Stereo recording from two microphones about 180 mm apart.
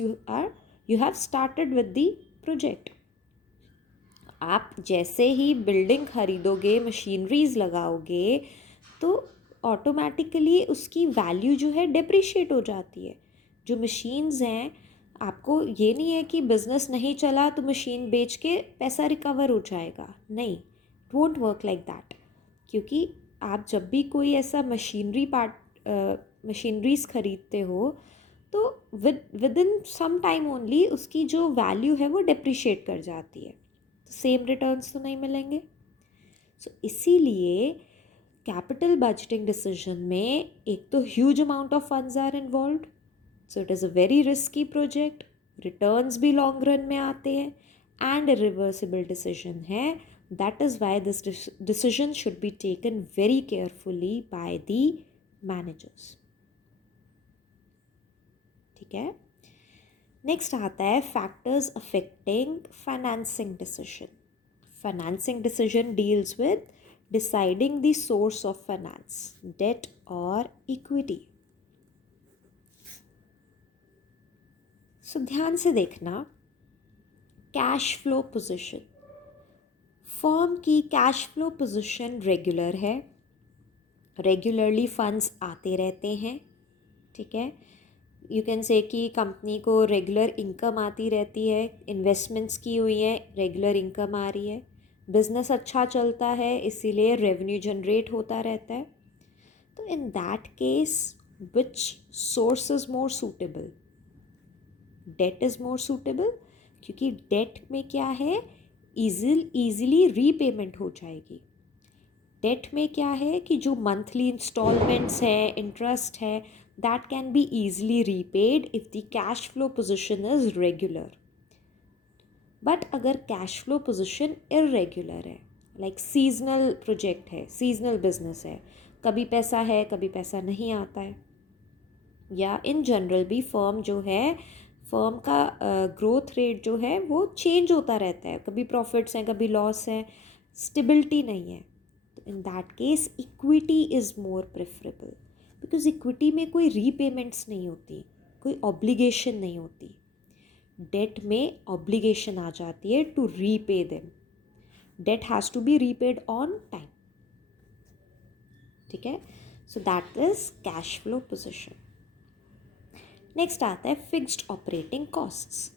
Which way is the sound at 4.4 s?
40° left (ahead or behind).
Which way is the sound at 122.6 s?
40° left (ahead or behind).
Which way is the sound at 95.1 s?
40° left (ahead or behind).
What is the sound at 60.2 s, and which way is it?
A woman's voice, 40° left (ahead or behind).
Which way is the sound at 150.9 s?
35° left (ahead or behind).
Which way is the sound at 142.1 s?
40° left (ahead or behind).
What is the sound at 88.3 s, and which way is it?
A woman's voice, 40° left (ahead or behind).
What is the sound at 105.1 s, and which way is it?
A woman's voice, 40° left (ahead or behind).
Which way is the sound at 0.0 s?
40° left (ahead or behind).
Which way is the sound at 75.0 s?
40° left (ahead or behind).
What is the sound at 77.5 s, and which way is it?
A woman's voice, 40° left (ahead or behind).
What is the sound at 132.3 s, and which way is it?
A woman's voice, 40° left (ahead or behind).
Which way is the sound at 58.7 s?
40° left (ahead or behind).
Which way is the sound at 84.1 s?
40° left (ahead or behind).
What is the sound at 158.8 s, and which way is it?
Speech, 40° left (ahead or behind).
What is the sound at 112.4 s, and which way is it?
A woman's voice, 40° left (ahead or behind).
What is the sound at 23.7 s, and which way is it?
A woman's voice, 40° left (ahead or behind).